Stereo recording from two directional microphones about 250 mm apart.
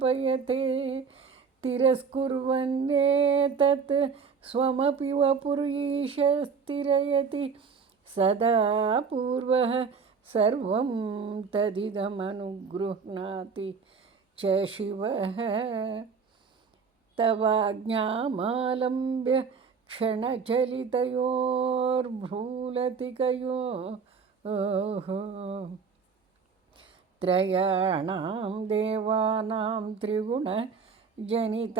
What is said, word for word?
त्वयते तिरस्कुर्वन्नेतत् स्वमपि वपुरीशस्तिरयति सदा पूर्वः सर्वं तदिदमनुगृह्णाति च शिवः तवाज्ञामालम्ब्य क्षणचलितयोर्भ्रूलतिकयोः त्रयाणां देवानां त्रिगुणजनिता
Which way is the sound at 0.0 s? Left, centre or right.
Right.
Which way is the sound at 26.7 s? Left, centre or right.
Right.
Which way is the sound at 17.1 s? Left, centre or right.
Right.